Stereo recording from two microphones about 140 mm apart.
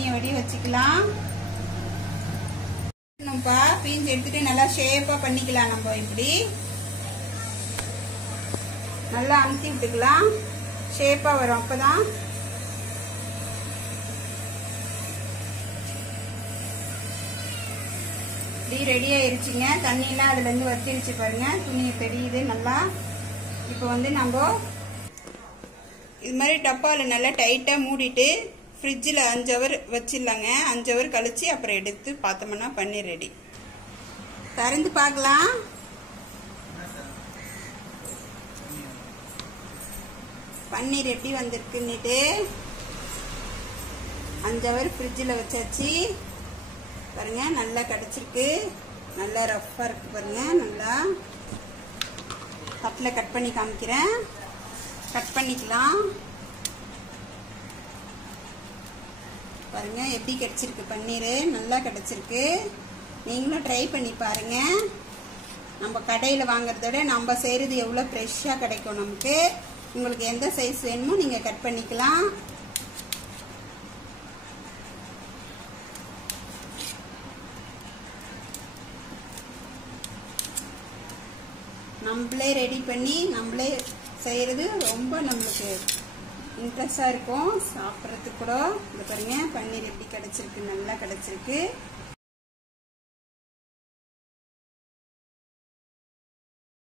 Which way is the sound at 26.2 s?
65° left (ahead or behind).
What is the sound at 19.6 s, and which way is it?
A woman's voice, 35° right (ahead or behind).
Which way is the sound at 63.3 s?
20° right (ahead or behind).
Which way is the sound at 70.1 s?
25° right (ahead or behind).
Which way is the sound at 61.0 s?
25° right (ahead or behind).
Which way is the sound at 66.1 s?
25° right (ahead or behind).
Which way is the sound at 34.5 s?
20° right (ahead or behind).